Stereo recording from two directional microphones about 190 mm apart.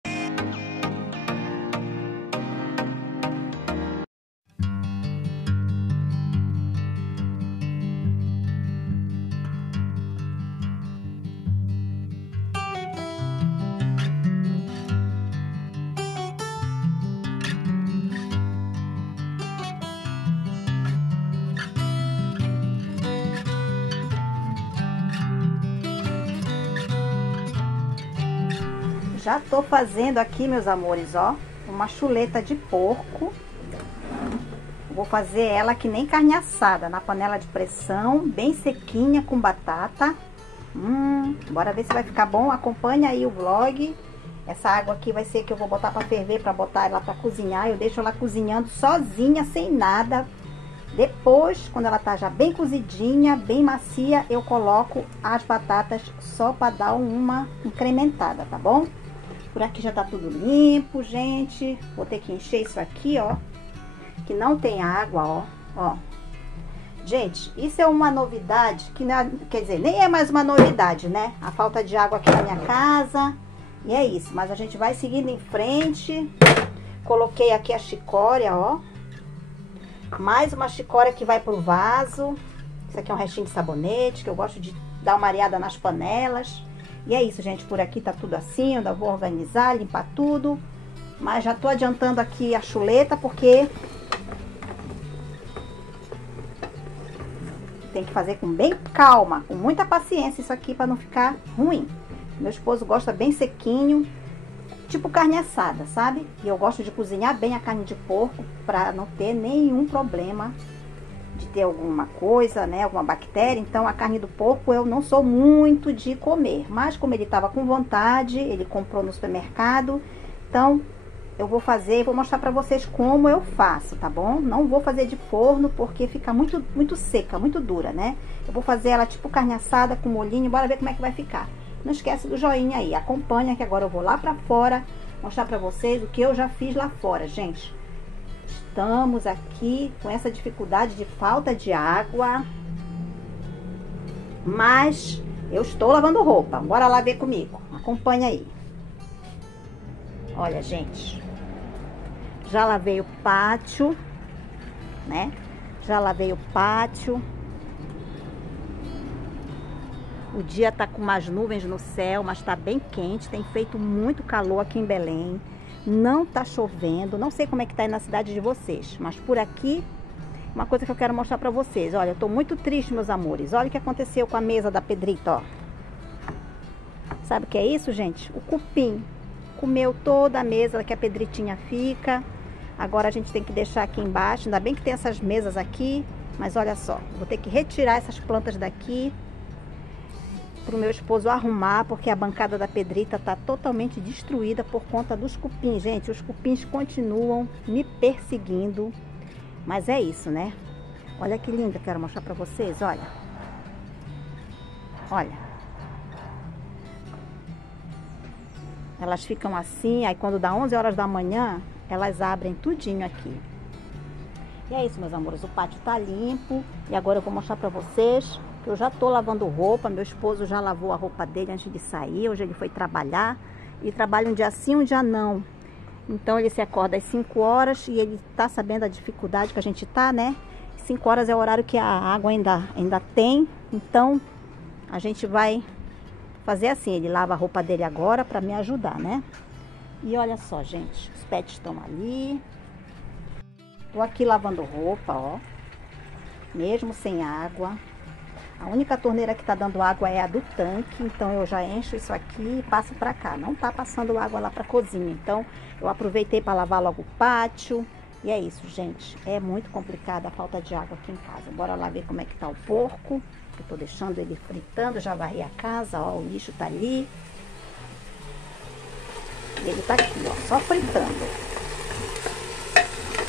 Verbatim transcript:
Já tô fazendo aqui, meus amores, ó, uma chuleta de porco. Vou fazer ela que nem carne assada, na panela de pressão, bem sequinha, com batata. Hum, bora ver se vai ficar bom. Acompanha aí o vlog. Essa água aqui vai ser que eu vou botar pra ferver, pra botar ela pra cozinhar. Eu deixo ela cozinhando sozinha, sem nada. Depois, quando ela tá já bem cozidinha, bem macia, eu coloco as batatas só pra dar uma incrementada, tá bom? Por aqui já tá tudo limpo, gente. Vou ter que encher isso aqui, ó, que não tem água, ó, ó. Gente, isso é uma novidade, que não, quer dizer, nem é mais uma novidade, né? A falta de água aqui na minha casa. E é isso, mas a gente vai seguindo em frente. Coloquei aqui a chicória, ó. Mais uma chicória que vai pro vaso. Isso aqui é um restinho de sabonete, que eu gosto de dar uma areada nas panelas. E é isso, gente, por aqui tá tudo assim, eu ainda vou organizar, limpar tudo. Mas já tô adiantando aqui a chuleta, porque tem que fazer com bem calma, com muita paciência isso aqui, pra não ficar ruim. Meu esposo gosta bem sequinho, tipo carne assada, sabe? E eu gosto de cozinhar bem a carne de porco, pra não ter nenhum problema de ter alguma coisa, né, alguma bactéria. Então a carne do porco eu não sou muito de comer, mas como ele tava com vontade, ele comprou no supermercado, então eu vou fazer e vou mostrar pra vocês como eu faço, tá bom? Não vou fazer de forno porque fica muito, muito seca, muito dura, né? Eu vou fazer ela tipo carne assada com molhinho, bora ver como é que vai ficar. Não esquece do joinha aí, acompanha que agora eu vou lá pra fora mostrar pra vocês o que eu já fiz lá fora, gente. Estamos aqui com essa dificuldade de falta de água, mas eu estou lavando roupa. Bora lá ver comigo, acompanha aí. Olha, gente, já lavei o pátio, né? Já lavei o pátio. O dia tá com umas nuvens no céu, mas tá bem quente. Tem feito muito calor aqui em Belém. Não tá chovendo, não sei como é que tá aí na cidade de vocês, mas por aqui, uma coisa que eu quero mostrar pra vocês. Olha, eu tô muito triste, meus amores. Olha o que aconteceu com a mesa da Pedrita, ó. Sabe o que é isso, gente? O cupim comeu toda a mesa que a Pedritinha fica. Agora a gente tem que deixar aqui embaixo. Ainda bem que tem essas mesas aqui, mas olha só, vou ter que retirar essas plantas daqui pro meu esposo arrumar, porque a bancada da Pedrita tá totalmente destruída por conta dos cupins, gente. Os cupins continuam me perseguindo, mas é isso, né? Olha que linda, quero mostrar pra vocês, olha. Olha. Elas ficam assim, aí quando dá onze horas da manhã, elas abrem tudinho aqui. E é isso, meus amores, o pátio tá limpo, e agora eu vou mostrar pra vocês que eu já tô lavando roupa. Meu esposo já lavou a roupa dele antes de sair. Hoje ele foi trabalhar. Ele trabalha um dia sim, um dia não. Então ele se acorda às cinco horas e ele tá sabendo a dificuldade que a gente tá, né? cinco horas é o horário que a água ainda, ainda tem. Então a gente vai fazer assim. Ele lava a roupa dele agora pra me ajudar, né? E olha só, gente. Os pets estão ali. Tô aqui lavando roupa, ó. Mesmo sem água. A única torneira que tá dando água é a do tanque, então eu já encho isso aqui e passo pra cá. Não tá passando água lá pra cozinha, então eu aproveitei pra lavar logo o pátio. E é isso, gente. É muito complicada a falta de água aqui em casa. Bora lá ver como é que tá o porco. Eu tô deixando ele fritando, já varri a casa, ó, o lixo tá ali. E ele tá aqui, ó, só fritando.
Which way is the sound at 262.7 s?
5° left (ahead or behind).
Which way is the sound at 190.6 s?
Centre (ahead or behind).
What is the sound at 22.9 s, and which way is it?
Music, centre (ahead or behind).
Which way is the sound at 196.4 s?
5° right (ahead or behind).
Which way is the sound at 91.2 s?
Centre (ahead or behind).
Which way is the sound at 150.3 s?
5° left (ahead or behind).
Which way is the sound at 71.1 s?
15° left (ahead or behind).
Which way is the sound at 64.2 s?
10° left (ahead or behind).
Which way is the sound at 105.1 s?
5° left (ahead or behind).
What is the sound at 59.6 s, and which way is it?
Speech, 25° left (ahead or behind).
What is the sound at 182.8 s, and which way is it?
Speech, 5° left (ahead or behind).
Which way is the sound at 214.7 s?
25° left (ahead or behind).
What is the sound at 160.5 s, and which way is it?
A woman's voice, centre (ahead or behind).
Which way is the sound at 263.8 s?
15° left (ahead or behind).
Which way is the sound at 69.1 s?
5° left (ahead or behind).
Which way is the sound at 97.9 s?
10° left (ahead or behind).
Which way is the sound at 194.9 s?
15° left (ahead or behind).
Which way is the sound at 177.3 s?
10° left (ahead or behind).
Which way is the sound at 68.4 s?
20° left (ahead or behind).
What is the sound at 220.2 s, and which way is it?
A woman's voice, 20° left (ahead or behind).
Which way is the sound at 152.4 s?
10° left (ahead or behind).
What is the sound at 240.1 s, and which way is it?
Speech, 25° left (ahead or behind).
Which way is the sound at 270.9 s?
5° left (ahead or behind).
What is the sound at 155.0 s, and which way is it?
A woman's voice, 10° left (ahead or behind).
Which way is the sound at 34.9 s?
5° left (ahead or behind).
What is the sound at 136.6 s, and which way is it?
A woman's voice, 5° left (ahead or behind).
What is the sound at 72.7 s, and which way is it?
A woman's voice, 15° left (ahead or behind).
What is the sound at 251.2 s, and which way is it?
A woman's voice, 10° left (ahead or behind).